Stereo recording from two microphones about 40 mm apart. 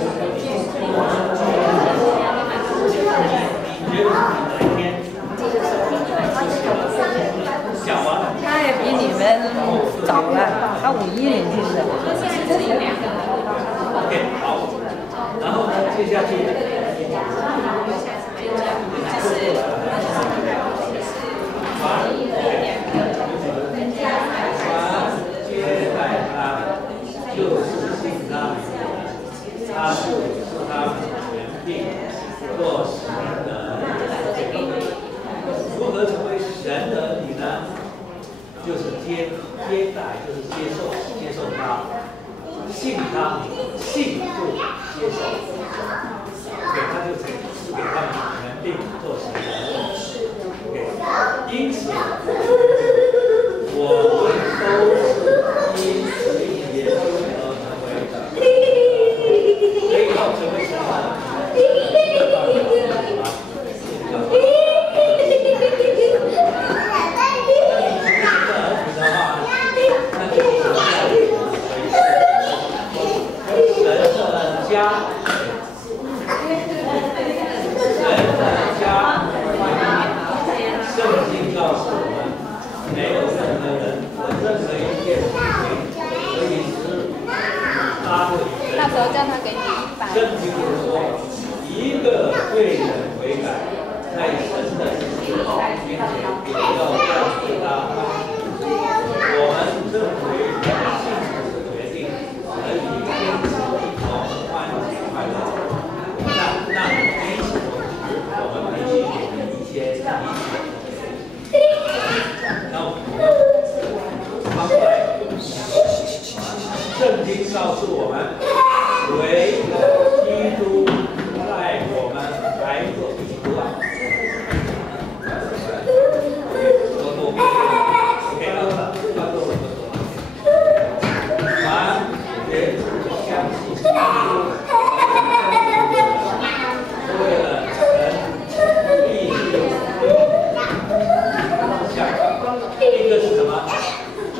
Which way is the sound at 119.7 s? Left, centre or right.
Centre.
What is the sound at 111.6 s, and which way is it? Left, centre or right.
Children playing, centre.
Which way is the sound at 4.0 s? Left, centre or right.
Centre.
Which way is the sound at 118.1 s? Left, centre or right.
Centre.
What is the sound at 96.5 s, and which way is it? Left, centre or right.
Children playing, centre.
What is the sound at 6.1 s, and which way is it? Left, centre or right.
Chatter, centre.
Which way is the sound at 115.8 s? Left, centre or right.
Centre.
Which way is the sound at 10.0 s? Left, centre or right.
Centre.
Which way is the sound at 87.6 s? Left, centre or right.
Centre.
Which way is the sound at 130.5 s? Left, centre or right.
Centre.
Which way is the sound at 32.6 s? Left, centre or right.
Centre.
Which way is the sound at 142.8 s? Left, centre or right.
Centre.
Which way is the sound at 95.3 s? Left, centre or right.
Right.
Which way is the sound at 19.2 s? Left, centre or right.
Centre.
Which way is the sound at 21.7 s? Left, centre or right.
Centre.